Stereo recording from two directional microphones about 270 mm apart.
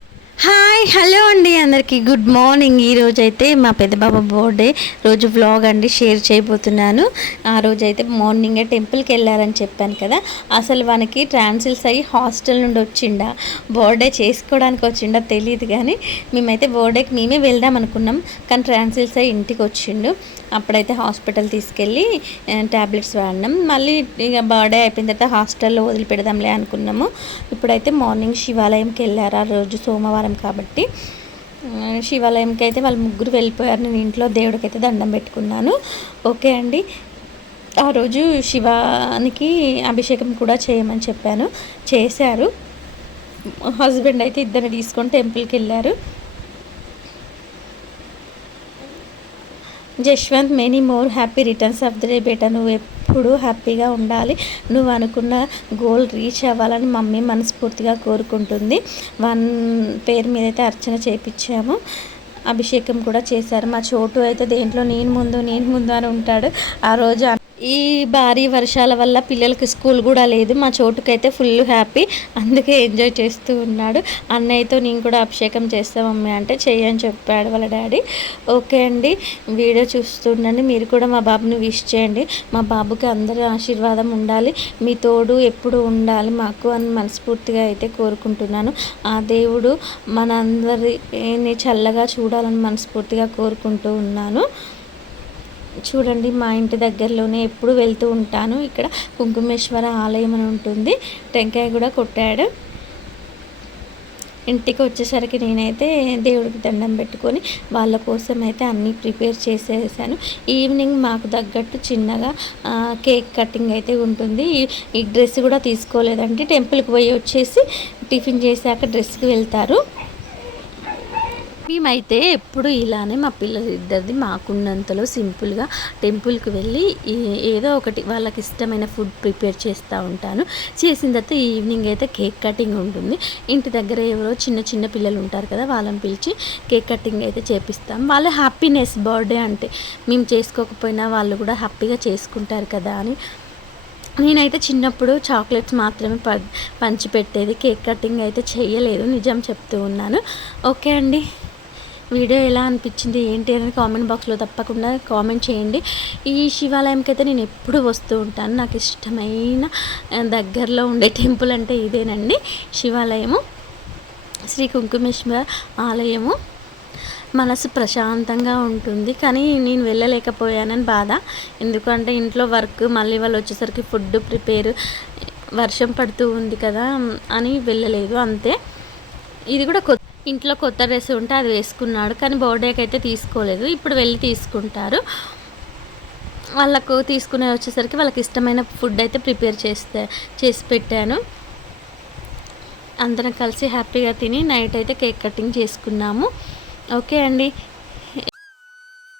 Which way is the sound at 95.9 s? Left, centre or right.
Centre.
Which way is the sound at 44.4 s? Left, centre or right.
Left.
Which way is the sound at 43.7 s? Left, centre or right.
Left.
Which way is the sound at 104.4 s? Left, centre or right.
Left.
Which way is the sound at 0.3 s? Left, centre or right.
Left.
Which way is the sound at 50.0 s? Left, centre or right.
Centre.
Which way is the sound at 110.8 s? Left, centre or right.
Centre.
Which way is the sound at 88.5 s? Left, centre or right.
Left.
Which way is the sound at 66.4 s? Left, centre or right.
Centre.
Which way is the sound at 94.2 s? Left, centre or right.
Left.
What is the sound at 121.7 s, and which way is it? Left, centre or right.
A woman's voice, left.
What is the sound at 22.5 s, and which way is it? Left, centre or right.
Speech, left.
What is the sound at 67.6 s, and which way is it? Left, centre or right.
Speech, left.